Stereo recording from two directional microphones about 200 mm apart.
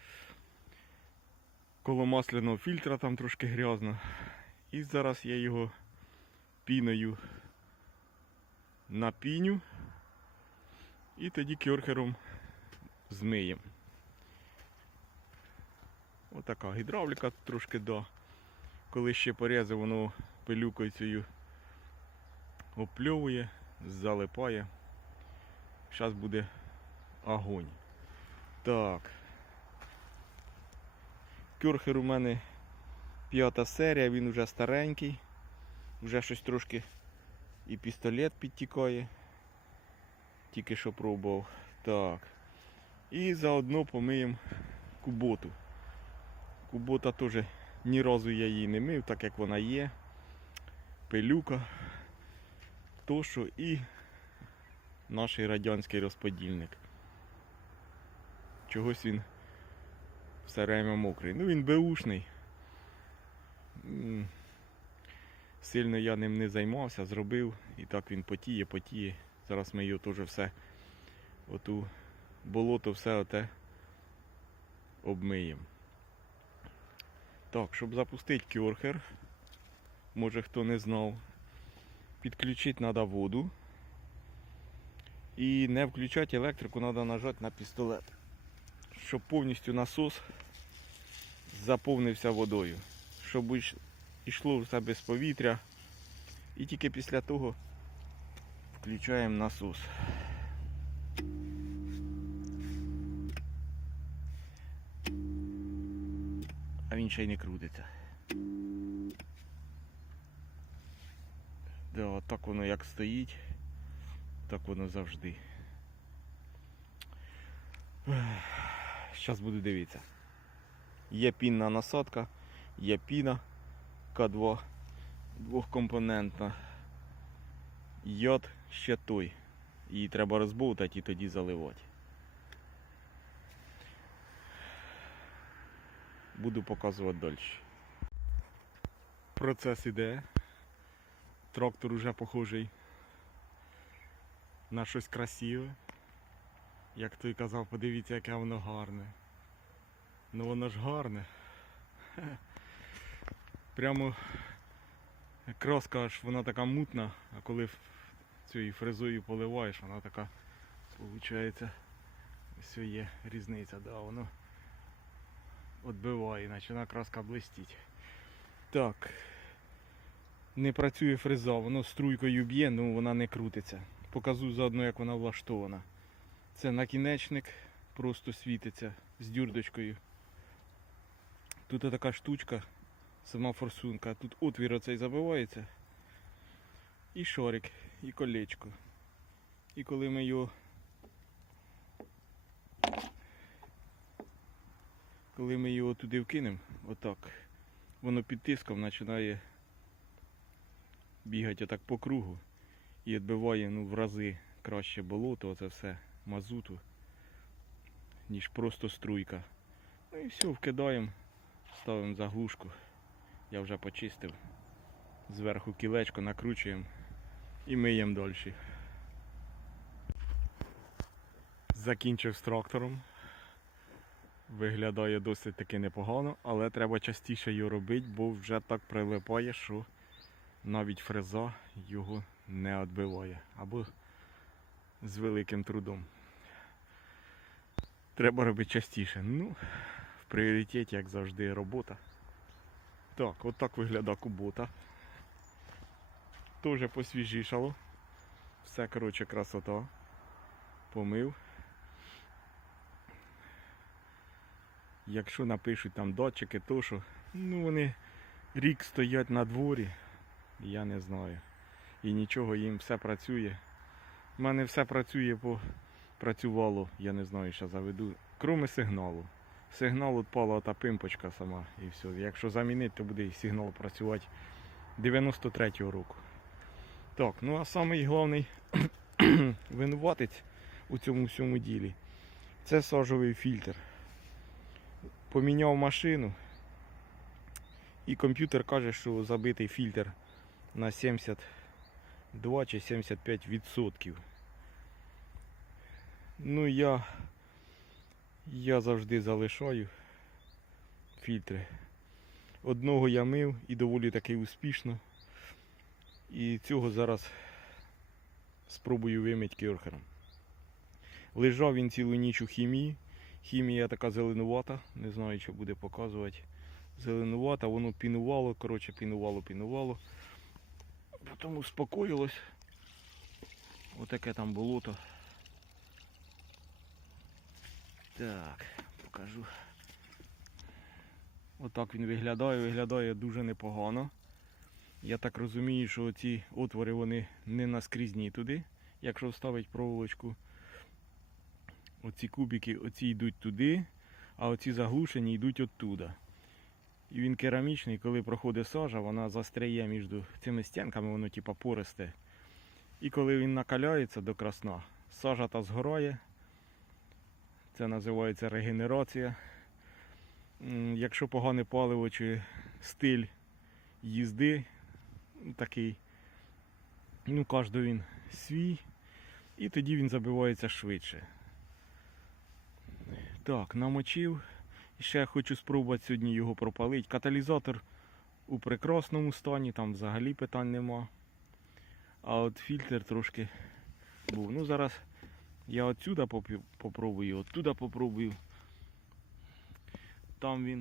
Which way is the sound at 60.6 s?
5° right (ahead or behind).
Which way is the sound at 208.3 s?
5° right (ahead or behind).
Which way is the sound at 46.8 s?
5° right (ahead or behind).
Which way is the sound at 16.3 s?
10° right (ahead or behind).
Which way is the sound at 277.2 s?
5° right (ahead or behind).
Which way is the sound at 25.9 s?
5° right (ahead or behind).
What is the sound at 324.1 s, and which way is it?
Speech, 15° right (ahead or behind).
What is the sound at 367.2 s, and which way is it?
Speech, 5° right (ahead or behind).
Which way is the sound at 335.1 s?
10° right (ahead or behind).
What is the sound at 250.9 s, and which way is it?
Speech, 10° right (ahead or behind).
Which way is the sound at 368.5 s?
10° right (ahead or behind).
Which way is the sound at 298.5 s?
10° right (ahead or behind).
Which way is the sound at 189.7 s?
5° right (ahead or behind).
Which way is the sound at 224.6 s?
5° right (ahead or behind).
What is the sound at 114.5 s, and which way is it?
Speech, 10° right (ahead or behind).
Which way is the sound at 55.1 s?
10° right (ahead or behind).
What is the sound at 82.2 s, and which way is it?
Speech, 5° right (ahead or behind).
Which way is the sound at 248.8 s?
10° right (ahead or behind).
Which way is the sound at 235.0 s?
5° right (ahead or behind).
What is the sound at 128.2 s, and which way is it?
Speech, 10° right (ahead or behind).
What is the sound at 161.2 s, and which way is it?
Speech, centre (ahead or behind).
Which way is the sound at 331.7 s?
5° right (ahead or behind).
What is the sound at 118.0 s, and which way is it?
Speech, 10° right (ahead or behind).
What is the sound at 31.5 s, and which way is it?
Speech, 10° right (ahead or behind).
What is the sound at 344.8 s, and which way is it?
Speech, 10° right (ahead or behind).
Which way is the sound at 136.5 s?
40° right (ahead or behind).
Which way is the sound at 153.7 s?
5° right (ahead or behind).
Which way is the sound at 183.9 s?
10° right (ahead or behind).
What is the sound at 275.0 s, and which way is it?
Speech, 5° right (ahead or behind).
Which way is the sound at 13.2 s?
5° right (ahead or behind).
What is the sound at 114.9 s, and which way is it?
Speech, 5° right (ahead or behind).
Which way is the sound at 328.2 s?
15° right (ahead or behind).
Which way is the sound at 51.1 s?
10° right (ahead or behind).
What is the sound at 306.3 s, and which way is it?
Speech, 5° right (ahead or behind).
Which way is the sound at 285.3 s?
5° right (ahead or behind).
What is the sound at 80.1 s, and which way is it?
Speech, centre (ahead or behind).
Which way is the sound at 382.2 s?
10° right (ahead or behind).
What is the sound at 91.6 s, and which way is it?
Speech, 5° right (ahead or behind).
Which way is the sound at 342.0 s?
10° right (ahead or behind).